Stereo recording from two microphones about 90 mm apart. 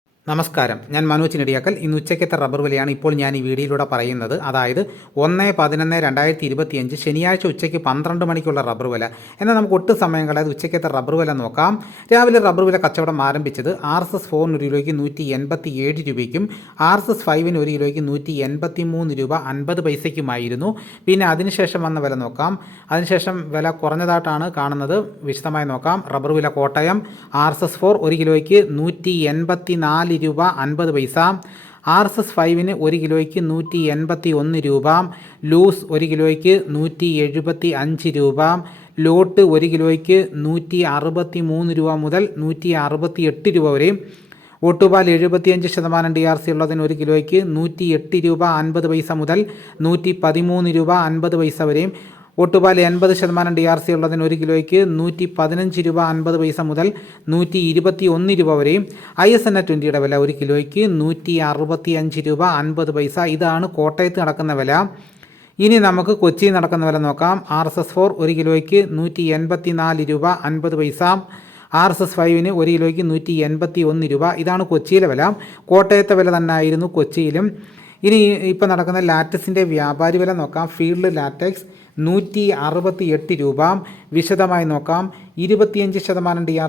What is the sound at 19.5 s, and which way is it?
Speech, 15° left (ahead or behind).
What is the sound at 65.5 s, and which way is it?
Speech, 25° left (ahead or behind).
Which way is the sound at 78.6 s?
40° left (ahead or behind).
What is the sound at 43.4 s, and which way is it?
A man's voice, 25° left (ahead or behind).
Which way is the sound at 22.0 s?
35° left (ahead or behind).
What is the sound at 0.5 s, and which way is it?
A man's voice, 25° left (ahead or behind).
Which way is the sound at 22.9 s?
20° left (ahead or behind).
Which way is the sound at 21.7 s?
20° left (ahead or behind).